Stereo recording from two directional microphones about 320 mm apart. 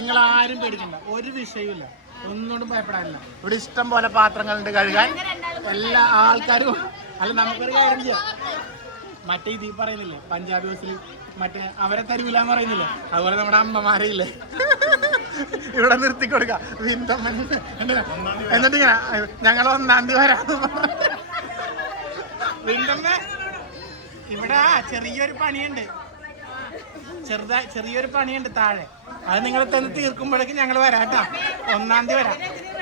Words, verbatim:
നിങ്ങൾ ആരും പേടിക്കണ്ട, ഒരു വിഷയമില്ല, ഒന്നുകൊണ്ടും ഭയപ്പെടാനില്ല. ഇവിടെ ഇഷ്ടം പോലെ പാത്രങ്ങളുണ്ട് കഴുകാൻ. എല്ലാ ആൾക്കാരും അല്ല നമുക്കൊരു കാര്യം ചെയ്യാം, മറ്റേ ഇതീ പറയുന്നില്ലേ പഞ്ചാബി ഹൗസിൽ മറ്റേ അവരെ തരൂലെന്ന് പറയുന്നില്ലേ, അതുപോലെ നമ്മുടെ അമ്മമാരെ ഇല്ലേ ഇവിടെ നിർത്തി കൊടുക്കാം. വിന്തമ്മൻ എന്നിട്ട് ഇങ്ങനെ ഞങ്ങൾ ഒന്നാം തീയതി വരാന്ന് വിന്തമ്മ ഇവിടെ ചെറിയൊരു പണിയുണ്ട്, ചെറുതാ ചെറിയൊരു പണിയുണ്ട് താഴെ, അത് നിങ്ങൾ തന്നെ തീർക്കുമ്പോഴേക്കും ഞങ്ങൾ വരാം കേട്ടോ. ഒന്നാം തീയതി വരാം.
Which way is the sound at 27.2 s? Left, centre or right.
Centre.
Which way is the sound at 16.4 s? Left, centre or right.
Centre.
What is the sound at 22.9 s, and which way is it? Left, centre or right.
A man's voice, right.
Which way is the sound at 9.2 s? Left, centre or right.
Centre.